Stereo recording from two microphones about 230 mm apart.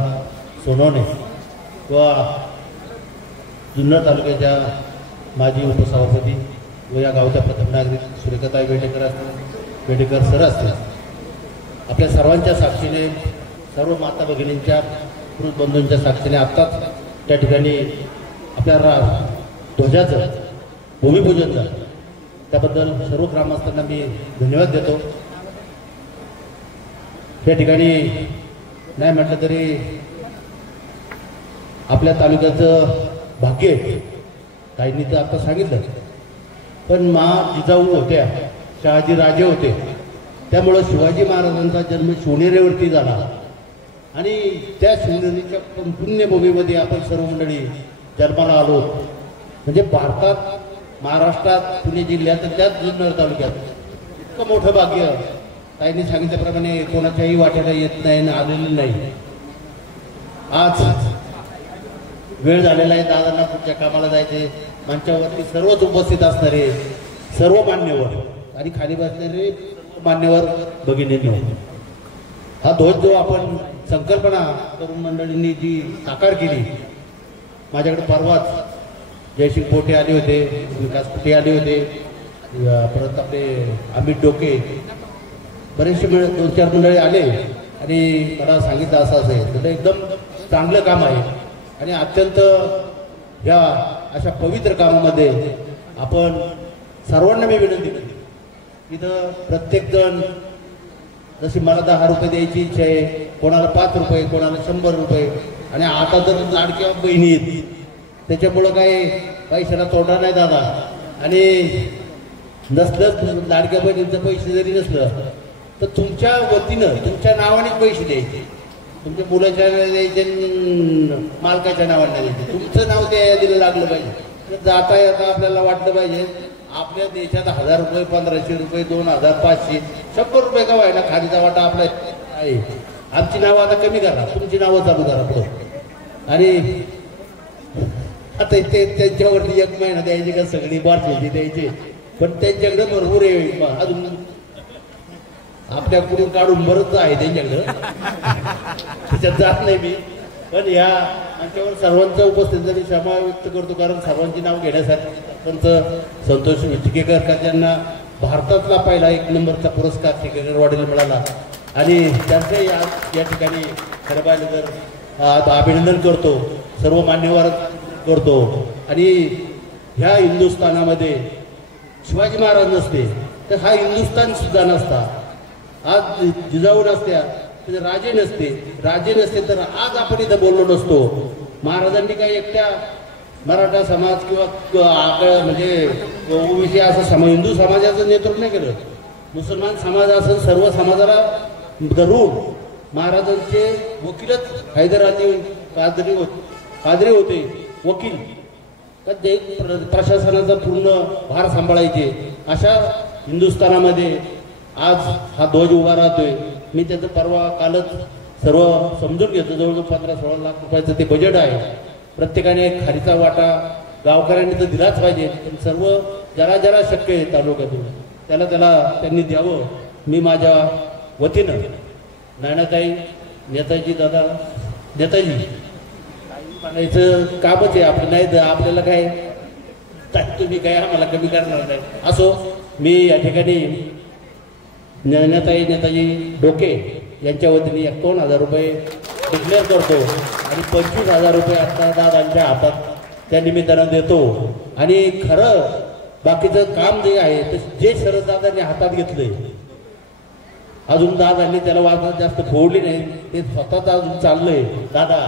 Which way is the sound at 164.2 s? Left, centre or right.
Left.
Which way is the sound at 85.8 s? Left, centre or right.
Left.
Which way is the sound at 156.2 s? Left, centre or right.
Left.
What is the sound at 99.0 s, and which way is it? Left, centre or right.
A man's voice, left.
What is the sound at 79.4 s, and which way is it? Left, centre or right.
A man's voice, left.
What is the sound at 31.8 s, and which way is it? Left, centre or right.
A man's voice, left.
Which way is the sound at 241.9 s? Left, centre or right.
Left.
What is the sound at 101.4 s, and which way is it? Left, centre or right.
A man's voice, left.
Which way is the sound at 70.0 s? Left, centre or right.
Left.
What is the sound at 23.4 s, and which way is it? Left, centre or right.
A man's voice, left.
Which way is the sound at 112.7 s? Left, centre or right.
Left.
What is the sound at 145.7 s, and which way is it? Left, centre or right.
A man's voice, left.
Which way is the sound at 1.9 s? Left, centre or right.
Left.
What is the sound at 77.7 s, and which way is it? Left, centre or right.
A man's voice, left.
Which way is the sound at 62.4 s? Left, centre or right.
Left.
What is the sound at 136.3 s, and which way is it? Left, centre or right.
A man's voice, left.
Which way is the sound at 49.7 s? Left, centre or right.
Left.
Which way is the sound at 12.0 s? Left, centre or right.
Left.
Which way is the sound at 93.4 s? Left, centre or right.
Left.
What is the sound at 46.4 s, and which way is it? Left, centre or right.
A man's voice, left.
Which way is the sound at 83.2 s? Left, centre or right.
Left.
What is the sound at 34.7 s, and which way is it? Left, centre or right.
A man's voice, left.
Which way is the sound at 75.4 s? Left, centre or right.
Left.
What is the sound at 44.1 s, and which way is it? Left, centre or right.
A man's voice, left.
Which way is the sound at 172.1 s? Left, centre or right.
Left.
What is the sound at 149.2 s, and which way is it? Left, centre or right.
A man's voice, left.